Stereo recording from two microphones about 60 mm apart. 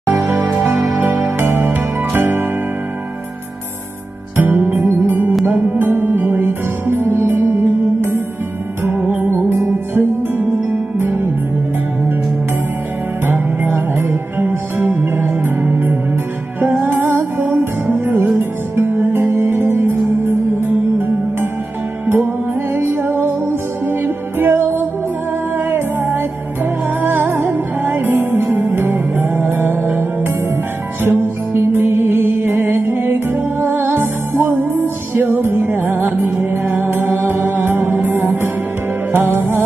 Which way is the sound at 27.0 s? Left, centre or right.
Right.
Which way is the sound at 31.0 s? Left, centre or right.
Right.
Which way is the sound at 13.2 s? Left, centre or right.
Right.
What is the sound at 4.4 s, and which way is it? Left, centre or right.
Music, right.